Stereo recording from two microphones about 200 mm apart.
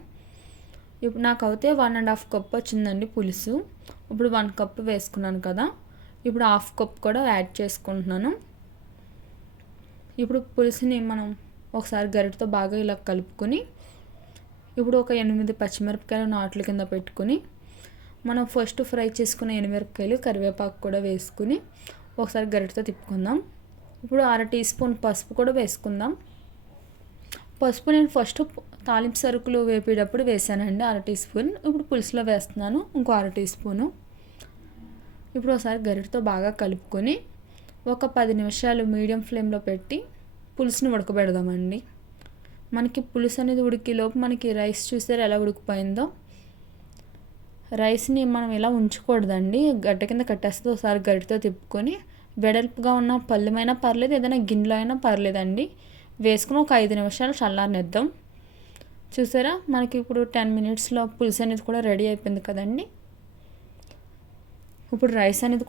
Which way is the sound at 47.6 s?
35° right (ahead or behind).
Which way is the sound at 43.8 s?
45° right (ahead or behind).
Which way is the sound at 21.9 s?
45° right (ahead or behind).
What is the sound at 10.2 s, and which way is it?
A woman's voice, 50° right (ahead or behind).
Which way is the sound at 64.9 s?
40° right (ahead or behind).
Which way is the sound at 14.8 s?
45° right (ahead or behind).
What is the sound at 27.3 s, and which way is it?
Speech, 40° right (ahead or behind).